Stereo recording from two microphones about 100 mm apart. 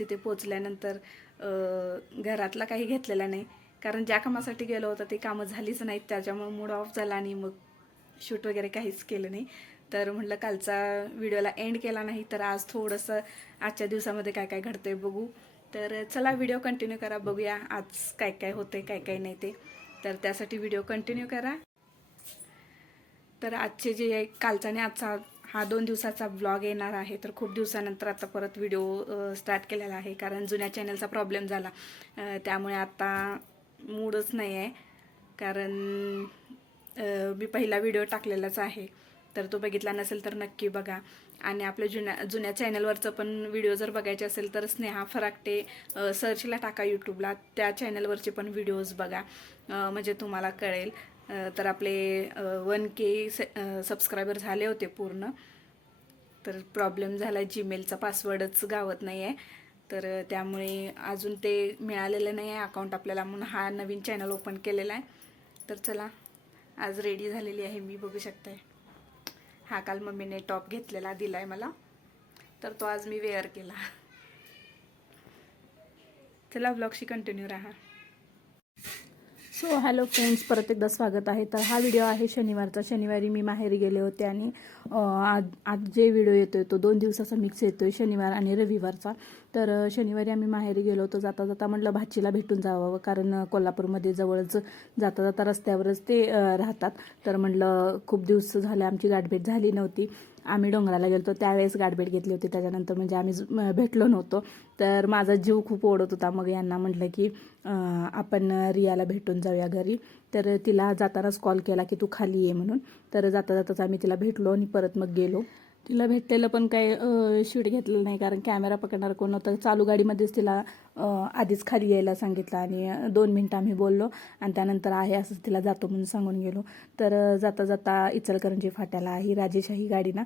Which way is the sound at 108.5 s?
35° left (ahead or behind).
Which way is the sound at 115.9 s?
40° left (ahead or behind).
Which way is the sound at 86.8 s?
30° left (ahead or behind).